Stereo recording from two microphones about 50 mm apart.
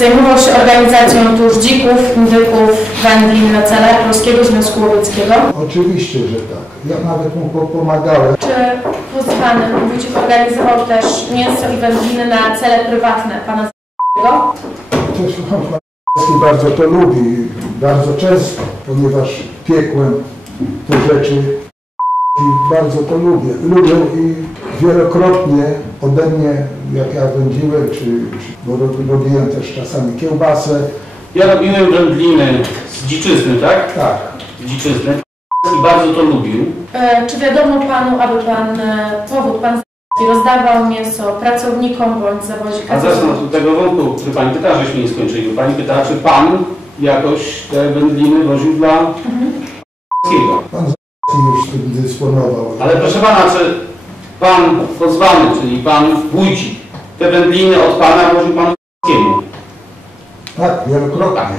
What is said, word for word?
Zajmował się organizacją tuż dzików, indyków, wędlin na cele Polskiego Związku Łowieckiego? Oczywiście, że tak. Ja nawet mu pomagałem. Czy pozwany Wójcik organizował też mięso i wędliny na cele prywatne pana Z******? Pan bardzo to lubi, bardzo często, ponieważ piekłem te rzeczy i bardzo to lubię. Lubię i wielokrotnie ode mnie, jak ja wędziłem, czy, czy bo robiłem też czasami kiełbasę. Ja robiłem wędliny z dziczyzny, tak? Tak. Z dziczyzny. I bardzo to lubił. E, czy wiadomo panu, aby pan powód, pan rozdawał mięso pracownikom bądź zawodnikom? A zaraz do tego wątku, który pani pyta, żeśmy nie skończyli. Bo pani pyta, czy pan jakoś te wędliny woził dla mhm. Pan już tym dysponował. Ale proszę pana, czy pan pozwany, czyli pan Wójcik, te wędliny od pana woził panu? Tak, wielokrotnie.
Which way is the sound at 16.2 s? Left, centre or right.
Centre.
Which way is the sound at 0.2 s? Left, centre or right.
Centre.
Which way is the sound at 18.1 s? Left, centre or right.
Centre.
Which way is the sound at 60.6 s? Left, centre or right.
Centre.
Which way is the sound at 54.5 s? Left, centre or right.
Centre.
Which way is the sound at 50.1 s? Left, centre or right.
Centre.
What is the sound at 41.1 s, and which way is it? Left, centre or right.
A woman's voice, centre.